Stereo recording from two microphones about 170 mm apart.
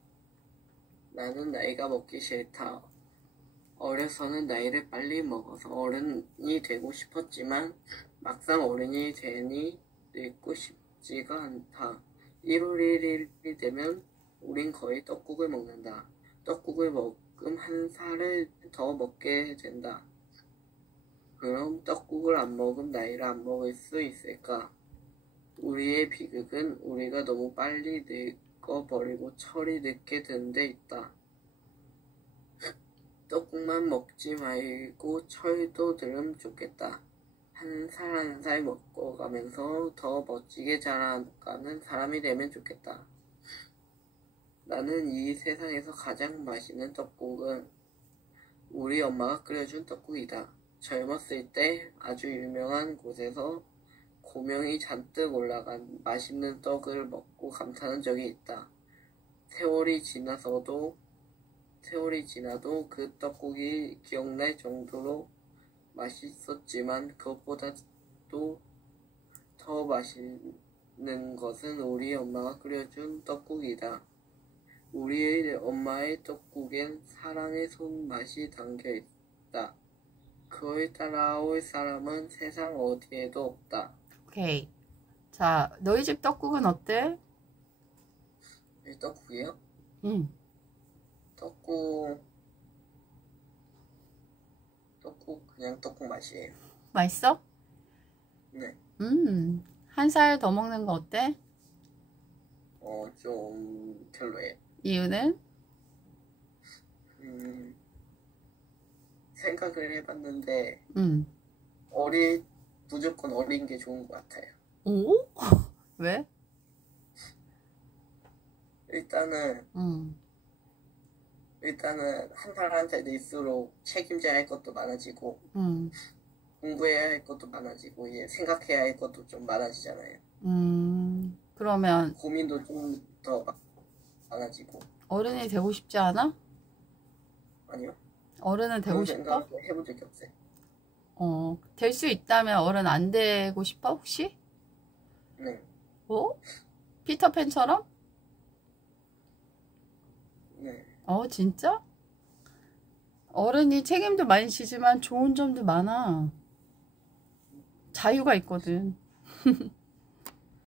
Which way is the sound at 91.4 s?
30° right (ahead or behind).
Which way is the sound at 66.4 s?
30° right (ahead or behind).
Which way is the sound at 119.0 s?
30° right (ahead or behind).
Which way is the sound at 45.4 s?
30° right (ahead or behind).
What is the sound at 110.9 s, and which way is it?
A woman's voice, 5° left (ahead or behind).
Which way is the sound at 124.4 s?
30° right (ahead or behind).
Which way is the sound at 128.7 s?
30° right (ahead or behind).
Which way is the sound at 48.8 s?
30° right (ahead or behind).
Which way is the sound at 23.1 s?
30° right (ahead or behind).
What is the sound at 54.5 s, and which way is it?
Speech, 30° right (ahead or behind).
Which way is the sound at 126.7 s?
30° right (ahead or behind).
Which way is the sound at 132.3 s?
35° right (ahead or behind).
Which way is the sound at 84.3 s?
10° right (ahead or behind).